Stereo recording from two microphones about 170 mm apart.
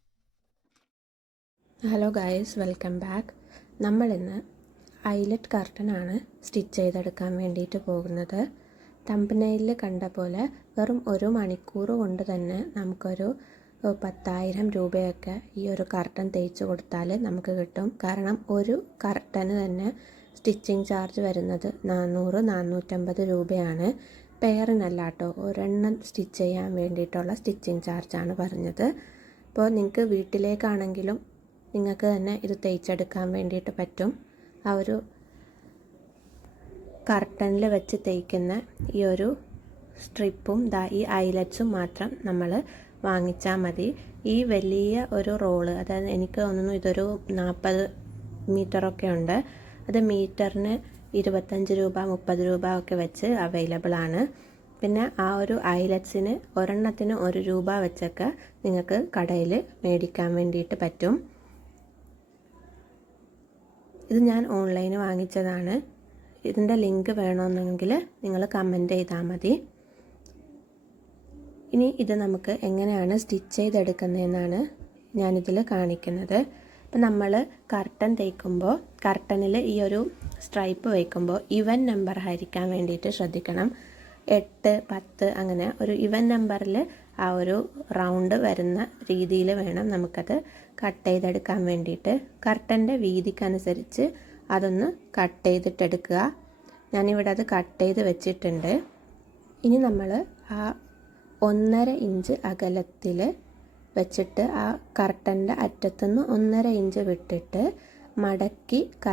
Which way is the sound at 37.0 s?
15° right (ahead or behind).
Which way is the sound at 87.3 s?
10° right (ahead or behind).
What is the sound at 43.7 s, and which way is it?
Speech, 10° right (ahead or behind).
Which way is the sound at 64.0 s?
15° right (ahead or behind).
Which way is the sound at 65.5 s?
15° right (ahead or behind).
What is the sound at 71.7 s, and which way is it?
A woman's voice, 15° right (ahead or behind).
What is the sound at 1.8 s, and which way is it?
A woman's voice, 25° right (ahead or behind).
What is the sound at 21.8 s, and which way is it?
A woman's voice, 20° right (ahead or behind).